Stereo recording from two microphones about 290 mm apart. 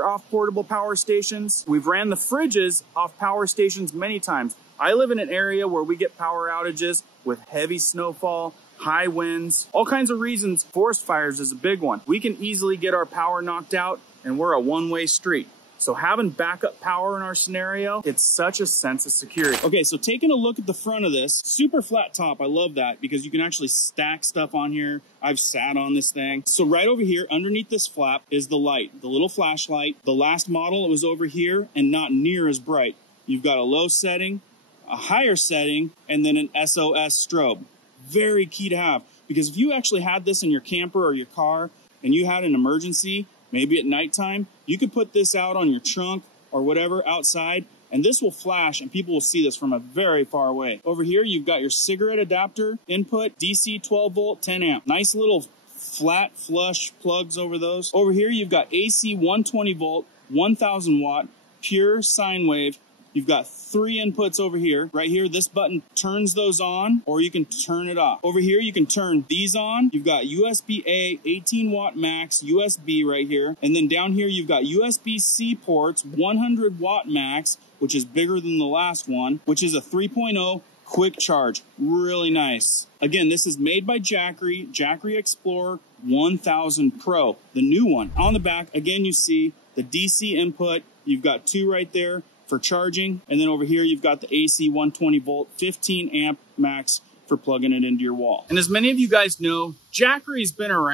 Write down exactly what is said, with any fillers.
off portable power stations. We've ran the fridges off power stations many times. I live in an area where we get power outages with heavy snowfall, high winds, all kinds of reasons. Forest fires is a big one. We can easily get our power knocked out and we're a one-way street. So having backup power in our scenario, it's such a sense of security. Okay, so taking a look at the front of this, super flat top. I love that because you can actually stack stuff on here. I've sat on this thing. So right over here, underneath this flap is the light, the little flashlight. The last model, it was over here and not near as bright. You've got a low setting, a higher setting, and then an S O S strobe. Very key to have, because if you actually had this in your camper or your car and you had an emergency, maybe at nighttime, you could put this out on your trunk or whatever outside, and this will flash and people will see this from a very far away. Over here, you've got your cigarette adapter input, D C twelve volt, ten amp. Nice little flat flush plugs over those. Over here, you've got A C one twenty volt, one thousand watt, pure sine wave. You've got three inputs over here. Right here, this button turns those on, or you can turn it off. Over here, you can turn these on. You've got U S B A, eighteen watt max, U S B right here. And then down here, you've got U S B C ports, one hundred watt max, which is bigger than the last one, which is a three point oh quick charge. Really nice. Again, this is made by Jackery, Jackery Explorer one thousand Pro, the new one. On the back, again, you see the D C input. You've got two right there for charging, and then over here you've got the A C one twenty volt, fifteen amp max for plugging it into your wall. And as many of you guys know, Jackery's been around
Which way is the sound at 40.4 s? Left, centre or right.
Left.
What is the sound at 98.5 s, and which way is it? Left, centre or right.
Speech, centre.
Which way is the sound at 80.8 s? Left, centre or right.
Left.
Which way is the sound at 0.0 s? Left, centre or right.
Centre.